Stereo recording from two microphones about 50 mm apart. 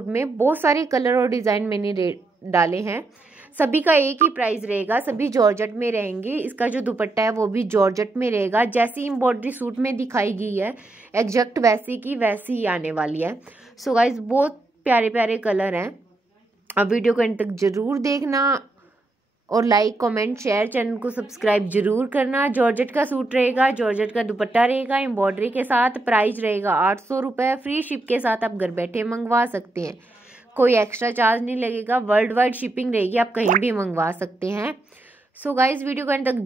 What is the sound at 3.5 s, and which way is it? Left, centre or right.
A woman's voice, right.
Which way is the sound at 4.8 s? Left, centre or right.
Right.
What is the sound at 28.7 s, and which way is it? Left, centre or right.
A woman's voice, right.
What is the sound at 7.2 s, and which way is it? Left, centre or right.
Speech, right.